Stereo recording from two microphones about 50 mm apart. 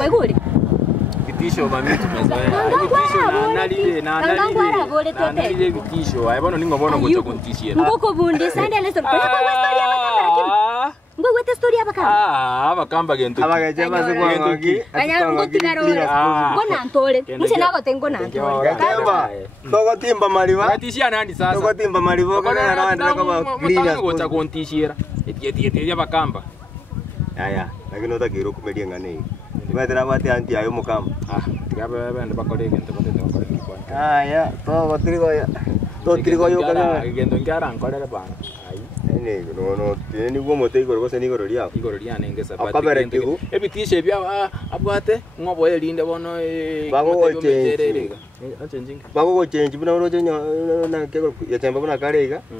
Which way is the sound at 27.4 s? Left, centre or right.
Centre.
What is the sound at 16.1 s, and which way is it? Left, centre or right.
Speech, centre.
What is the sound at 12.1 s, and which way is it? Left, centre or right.
Speech, centre.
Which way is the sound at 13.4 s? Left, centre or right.
Right.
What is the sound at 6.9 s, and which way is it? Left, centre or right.
Speech, centre.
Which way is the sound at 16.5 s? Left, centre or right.
Centre.